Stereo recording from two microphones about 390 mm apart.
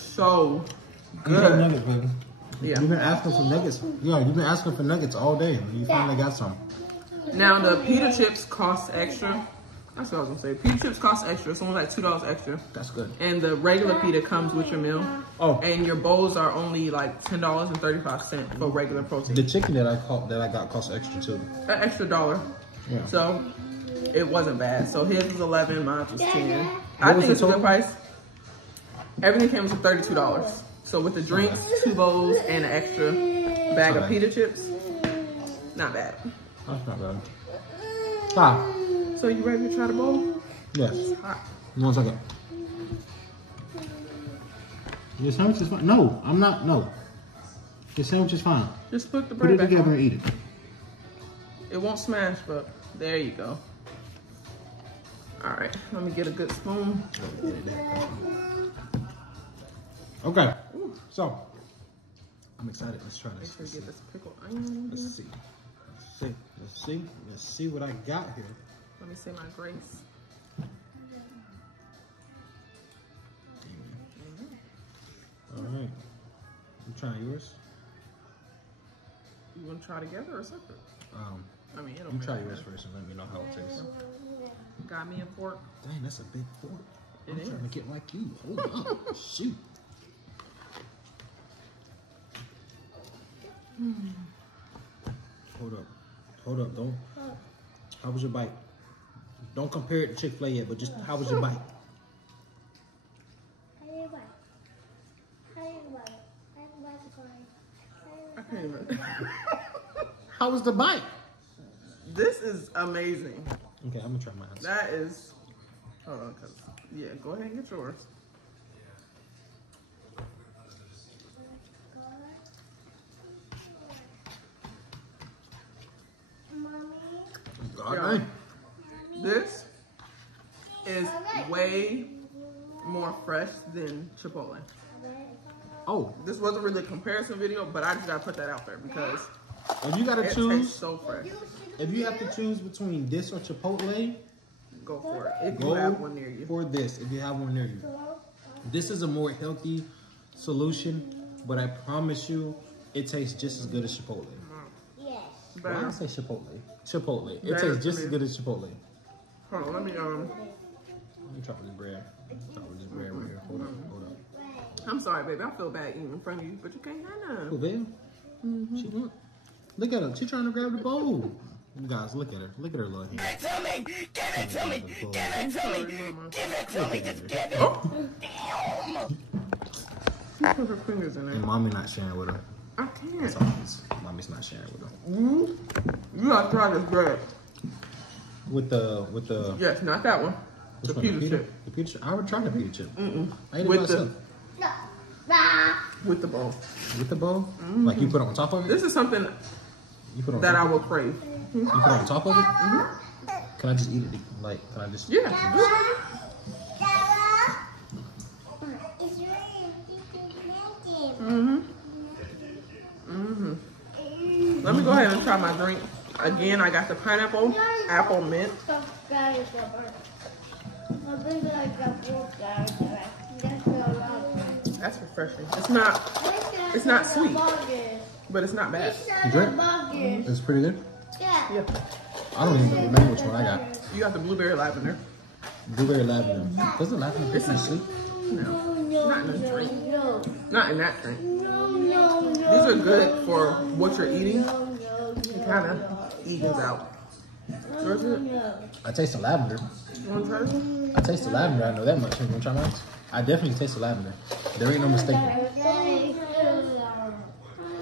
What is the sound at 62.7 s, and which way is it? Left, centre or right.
Speech, centre.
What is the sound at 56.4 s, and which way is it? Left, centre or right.
Music, centre.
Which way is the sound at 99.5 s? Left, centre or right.
Centre.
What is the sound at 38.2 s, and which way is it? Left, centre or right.
Cat, centre.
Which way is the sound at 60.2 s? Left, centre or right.
Centre.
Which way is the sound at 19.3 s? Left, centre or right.
Centre.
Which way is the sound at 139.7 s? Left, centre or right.
Centre.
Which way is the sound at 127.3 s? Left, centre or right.
Centre.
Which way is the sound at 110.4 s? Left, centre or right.
Centre.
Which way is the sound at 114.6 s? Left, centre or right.
Centre.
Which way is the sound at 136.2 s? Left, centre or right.
Centre.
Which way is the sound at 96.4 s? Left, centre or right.
Centre.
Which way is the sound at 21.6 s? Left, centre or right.
Centre.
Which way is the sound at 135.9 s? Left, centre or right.
Centre.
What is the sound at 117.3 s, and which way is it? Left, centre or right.
A man's voice, centre.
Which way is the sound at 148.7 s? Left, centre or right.
Centre.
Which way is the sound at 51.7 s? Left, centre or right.
Centre.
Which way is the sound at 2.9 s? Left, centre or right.
Centre.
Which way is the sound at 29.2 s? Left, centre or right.
Centre.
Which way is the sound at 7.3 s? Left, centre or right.
Centre.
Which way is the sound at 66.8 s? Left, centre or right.
Centre.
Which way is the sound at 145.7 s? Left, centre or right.
Centre.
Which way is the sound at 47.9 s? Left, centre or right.
Left.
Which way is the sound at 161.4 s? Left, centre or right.
Centre.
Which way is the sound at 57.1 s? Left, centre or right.
Centre.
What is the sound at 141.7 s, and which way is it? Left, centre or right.
Speech, centre.